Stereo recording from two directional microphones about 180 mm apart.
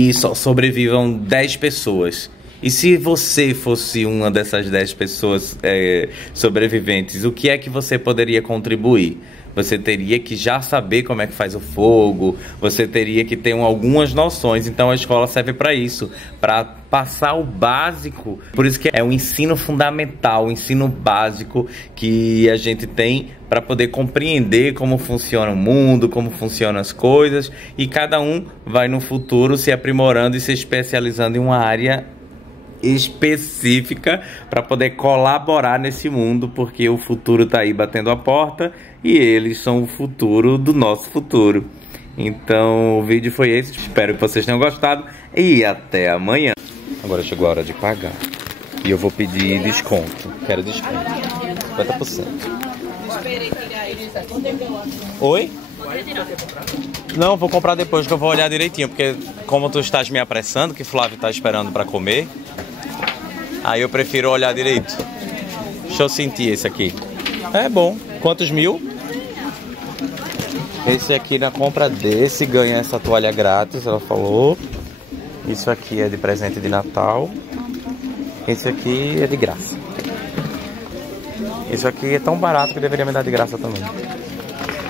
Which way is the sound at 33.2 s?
5° right (ahead or behind).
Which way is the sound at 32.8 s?
20° right (ahead or behind).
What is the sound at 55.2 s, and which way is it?
Speech, 20° left (ahead or behind).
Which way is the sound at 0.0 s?
5° right (ahead or behind).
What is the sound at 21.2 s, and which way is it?
Speech, 5° right (ahead or behind).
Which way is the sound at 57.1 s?
10° left (ahead or behind).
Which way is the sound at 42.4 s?
5° right (ahead or behind).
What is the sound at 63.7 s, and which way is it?
Speech, 5° left (ahead or behind).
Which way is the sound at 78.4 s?
15° right (ahead or behind).